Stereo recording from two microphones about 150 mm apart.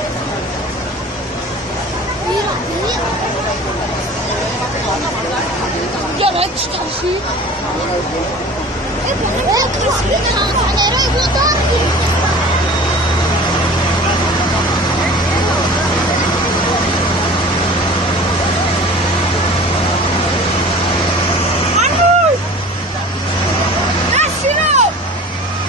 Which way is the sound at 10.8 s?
25° right (ahead or behind).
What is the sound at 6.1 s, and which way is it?
Speech, 40° right (ahead or behind).